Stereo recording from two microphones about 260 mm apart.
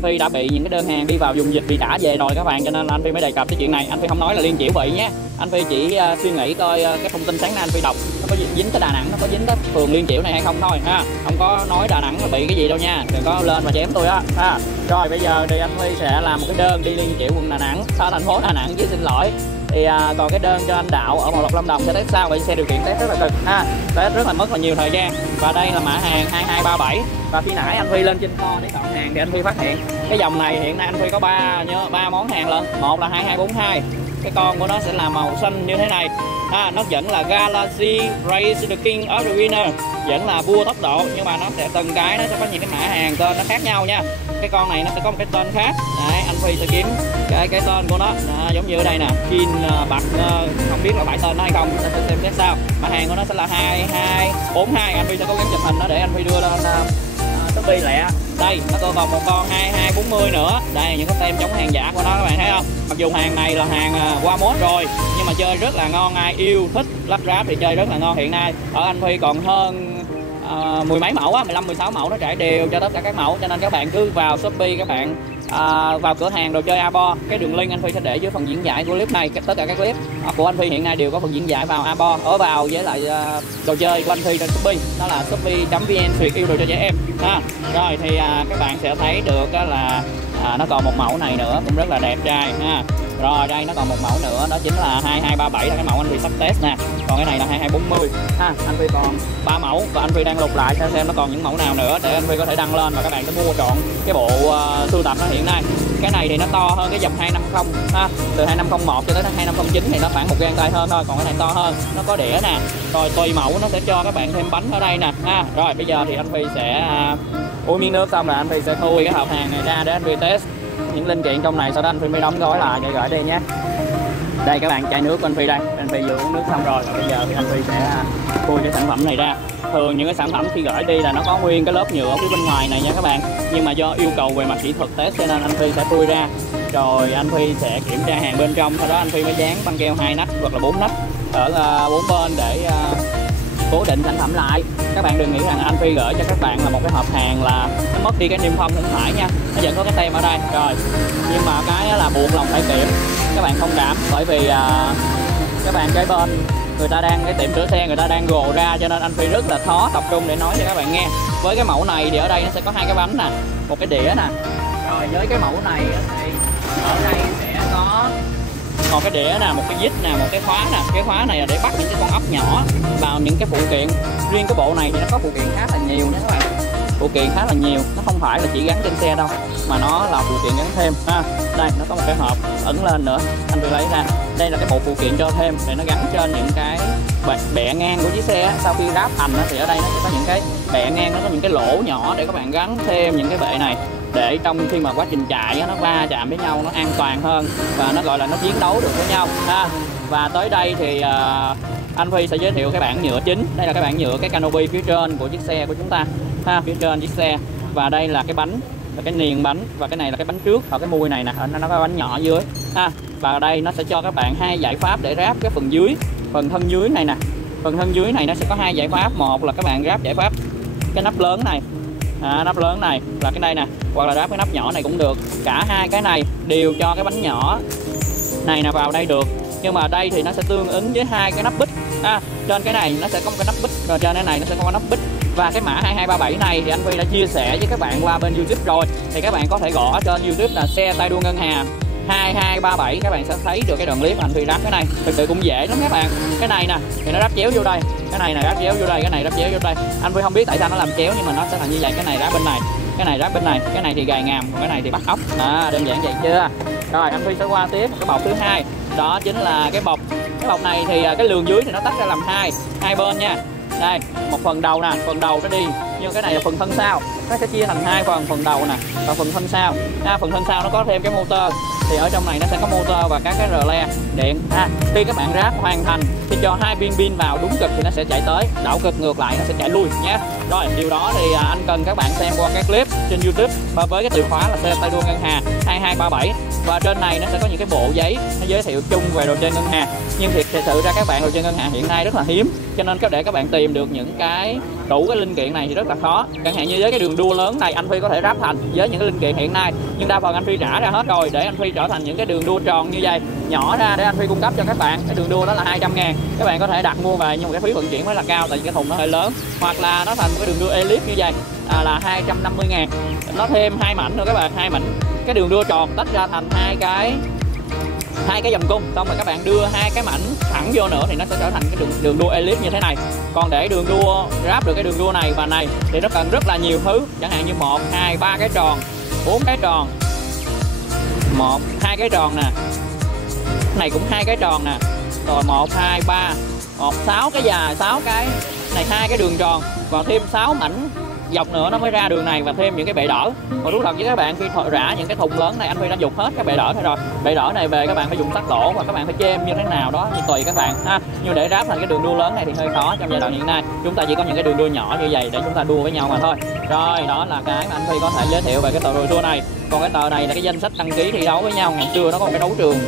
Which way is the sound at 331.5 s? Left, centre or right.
Right.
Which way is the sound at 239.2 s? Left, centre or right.
Right.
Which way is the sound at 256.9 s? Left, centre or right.
Centre.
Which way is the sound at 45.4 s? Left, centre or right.
Right.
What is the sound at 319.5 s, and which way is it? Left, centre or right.
Speech, centre.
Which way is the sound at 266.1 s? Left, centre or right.
Right.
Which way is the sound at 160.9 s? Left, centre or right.
Right.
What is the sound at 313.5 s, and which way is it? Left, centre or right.
Speech, right.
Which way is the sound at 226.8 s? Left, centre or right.
Right.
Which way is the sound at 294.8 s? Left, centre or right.
Right.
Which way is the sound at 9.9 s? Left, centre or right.
Right.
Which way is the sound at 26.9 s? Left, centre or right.
Centre.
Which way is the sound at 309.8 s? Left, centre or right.
Right.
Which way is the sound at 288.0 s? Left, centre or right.
Right.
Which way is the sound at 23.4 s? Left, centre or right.
Centre.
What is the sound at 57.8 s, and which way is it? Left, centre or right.
Speech, right.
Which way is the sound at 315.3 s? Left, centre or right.
Right.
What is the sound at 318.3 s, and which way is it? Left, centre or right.
Speech, centre.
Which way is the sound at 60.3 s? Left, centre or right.
Right.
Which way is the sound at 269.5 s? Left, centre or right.
Centre.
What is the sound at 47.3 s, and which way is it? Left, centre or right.
Speech, right.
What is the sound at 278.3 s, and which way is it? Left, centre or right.
Speech, centre.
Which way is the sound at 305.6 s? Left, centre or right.
Centre.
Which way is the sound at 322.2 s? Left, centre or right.
Right.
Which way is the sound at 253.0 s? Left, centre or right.
Right.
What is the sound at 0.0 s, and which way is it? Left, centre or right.
Speech, centre.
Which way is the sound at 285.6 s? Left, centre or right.
Right.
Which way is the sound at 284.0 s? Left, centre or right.
Centre.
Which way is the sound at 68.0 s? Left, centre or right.
Right.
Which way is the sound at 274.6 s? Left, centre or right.
Right.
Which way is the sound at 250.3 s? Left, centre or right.
Right.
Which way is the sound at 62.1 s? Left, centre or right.
Right.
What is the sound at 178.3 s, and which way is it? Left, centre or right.
Speech, right.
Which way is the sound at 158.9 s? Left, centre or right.
Centre.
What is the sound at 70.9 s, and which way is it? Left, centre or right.
Speech, right.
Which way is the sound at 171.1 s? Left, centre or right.
Right.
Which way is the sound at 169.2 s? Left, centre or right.
Centre.